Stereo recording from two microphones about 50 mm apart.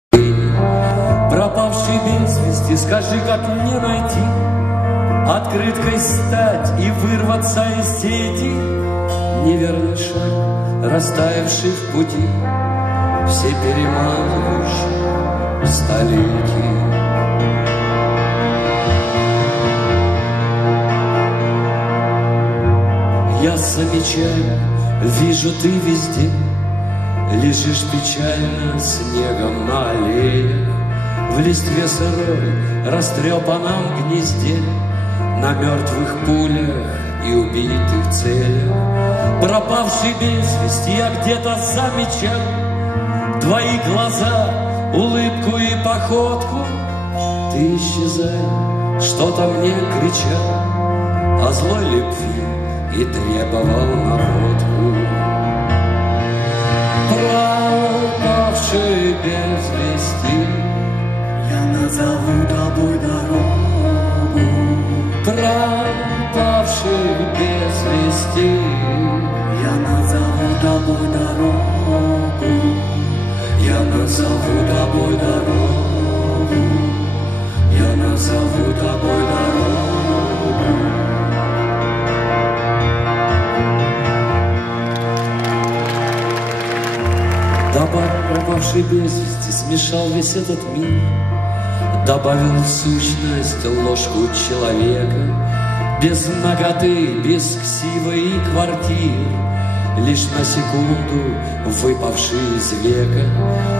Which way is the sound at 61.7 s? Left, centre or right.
Left.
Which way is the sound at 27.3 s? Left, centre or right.
Left.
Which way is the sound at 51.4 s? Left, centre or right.
Left.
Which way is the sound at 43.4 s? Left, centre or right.
Left.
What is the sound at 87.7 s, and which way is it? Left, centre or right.
Music, left.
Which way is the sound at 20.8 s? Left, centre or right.
Left.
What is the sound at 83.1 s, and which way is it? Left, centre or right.
Music, left.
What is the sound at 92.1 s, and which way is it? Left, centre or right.
Music, left.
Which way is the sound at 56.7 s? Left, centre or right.
Left.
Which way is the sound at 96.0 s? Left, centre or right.
Left.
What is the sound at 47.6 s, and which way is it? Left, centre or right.
Music, left.